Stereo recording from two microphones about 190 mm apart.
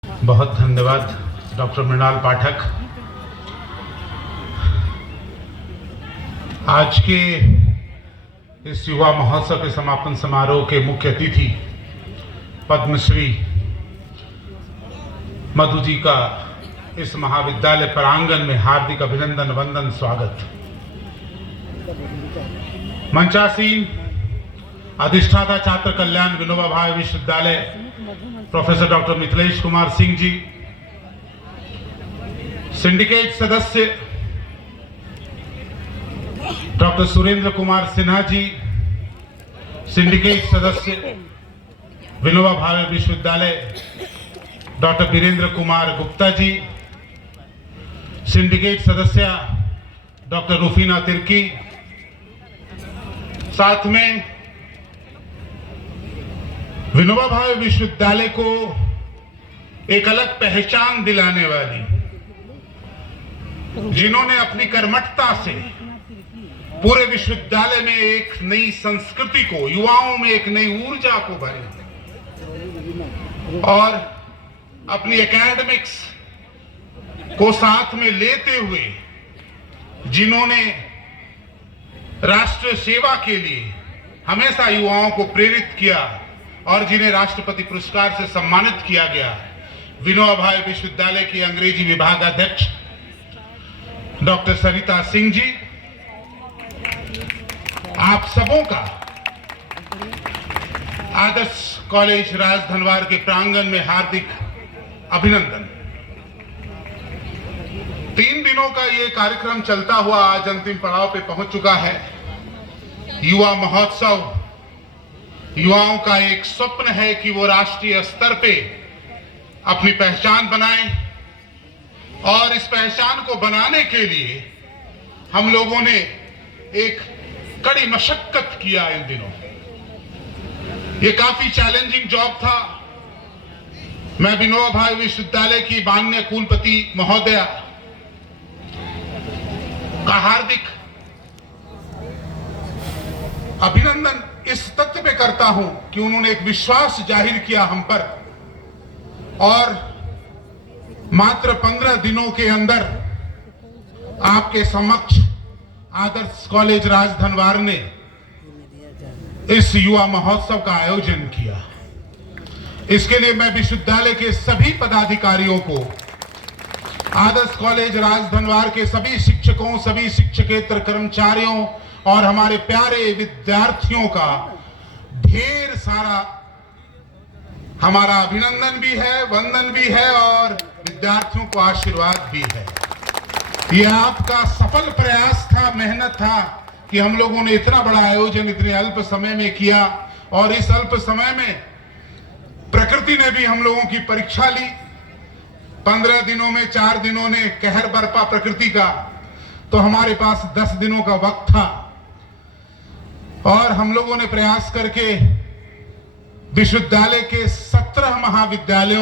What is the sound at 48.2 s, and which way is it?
A man's voice, 15° left (ahead or behind).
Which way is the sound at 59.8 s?
15° left (ahead or behind).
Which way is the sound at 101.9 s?
20° left (ahead or behind).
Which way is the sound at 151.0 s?
30° left (ahead or behind).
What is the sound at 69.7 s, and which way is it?
A man's voice, 15° left (ahead or behind).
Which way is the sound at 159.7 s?
25° left (ahead or behind).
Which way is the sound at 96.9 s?
60° right (ahead or behind).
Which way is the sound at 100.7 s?
20° left (ahead or behind).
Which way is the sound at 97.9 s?
20° left (ahead or behind).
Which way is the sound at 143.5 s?
30° left (ahead or behind).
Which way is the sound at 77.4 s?
20° left (ahead or behind).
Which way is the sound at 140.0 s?
15° left (ahead or behind).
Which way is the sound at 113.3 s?
20° left (ahead or behind).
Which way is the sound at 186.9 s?
45° left (ahead or behind).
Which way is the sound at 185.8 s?
50° left (ahead or behind).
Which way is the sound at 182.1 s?
60° left (ahead or behind).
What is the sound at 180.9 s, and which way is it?
Mechanisms, 50° left (ahead or behind).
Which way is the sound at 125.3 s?
15° left (ahead or behind).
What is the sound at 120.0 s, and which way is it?
A man's voice, 20° left (ahead or behind).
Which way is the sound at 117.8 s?
40° left (ahead or behind).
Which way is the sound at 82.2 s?
10° left (ahead or behind).